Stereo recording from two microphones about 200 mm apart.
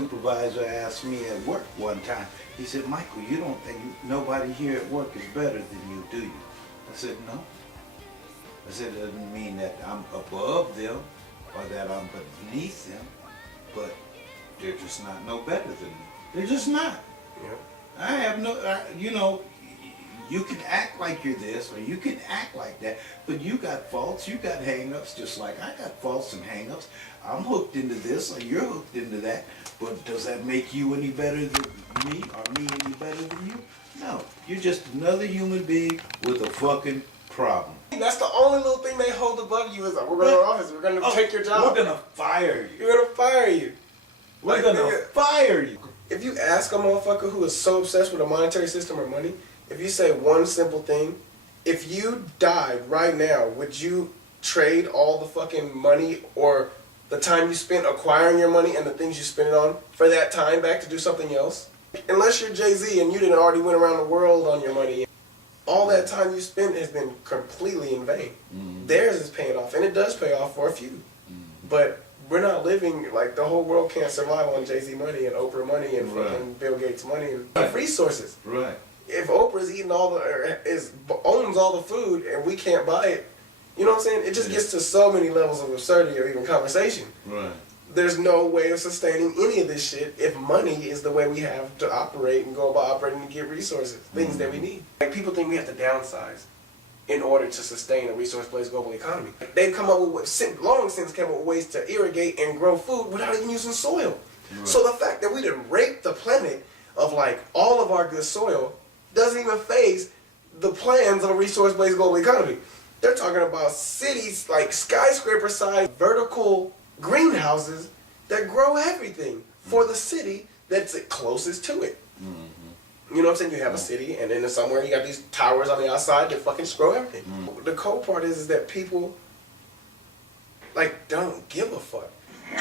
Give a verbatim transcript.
Supervisor asked me at work one time, he said, Michael, you don't think nobody here at work is better than you, do you? I said, no. I said, it doesn't mean that I'm above them or that I'm beneath them, but they're just not no better than me. They're just not. Yeah. I have no, I, you know, you can act like you're this or you can act like that, but you got faults, you got hang-ups just like I got faults and hang-ups. I'm hooked into this or you're hooked into that, but does that make you any better than me or me any better than you? No, you're just another human being with a fucking problem. That's the only little thing they hold above you is like, we're going to our office, we're going to oh, take your job. We're going to fire you. We're going to fire you. We're like, going to fire you. If you ask a motherfucker who is so obsessed with a monetary system or money, if you say one simple thing, if you died right now, would you trade all the fucking money or the time you spent acquiring your money and the things you spent it on for that time back to do something else? Unless you're Jay-Z and you didn't already went around the world on your money, all that time you spent has been completely in vain. Mm-hmm. Theirs is paying off, and it does pay off for a few. Mm-hmm. But we're not living, like, the whole world can't survive on Jay-Z money and Oprah money and right. fucking Bill Gates money and right. resources. Right. If Oprah's eating all the, or is owns all the food and we can't buy it, you know what I'm saying? It just yeah. gets to so many levels of absurdity or even conversation. Right. There's no way of sustaining any of this shit if money is the way we have to operate and go about operating to get resources, things mm-hmm. that we need. Like, people think we have to downsize in order to sustain a resource-based global economy. They've come up with, long since came up with ways to irrigate and grow food without even using soil. Right. So the fact that we done raped the planet of like all of our good soil doesn't even phase the plans of a resource-based global economy. They're talking about cities like skyscraper-sized vertical greenhouses that grow everything for the city that's closest to it. Mm-hmm. You know what I'm saying? You have a city, and then somewhere you got these towers on the outside that fucking grow everything. Mm-hmm. The cold part is, is that people like don't give a fuck.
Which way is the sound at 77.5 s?
Centre (ahead or behind).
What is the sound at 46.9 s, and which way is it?
Speech, 15° right (ahead or behind).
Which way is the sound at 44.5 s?
Centre (ahead or behind).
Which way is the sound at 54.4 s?
Centre (ahead or behind).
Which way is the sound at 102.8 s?
30° right (ahead or behind).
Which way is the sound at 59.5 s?
15° right (ahead or behind).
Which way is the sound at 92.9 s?
20° right (ahead or behind).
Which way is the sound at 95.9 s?
15° right (ahead or behind).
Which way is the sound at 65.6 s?
Centre (ahead or behind).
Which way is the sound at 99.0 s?
15° right (ahead or behind).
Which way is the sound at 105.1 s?
15° right (ahead or behind).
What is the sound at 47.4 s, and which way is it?
Speech, centre (ahead or behind).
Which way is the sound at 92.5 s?
35° right (ahead or behind).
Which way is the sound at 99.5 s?
Centre (ahead or behind).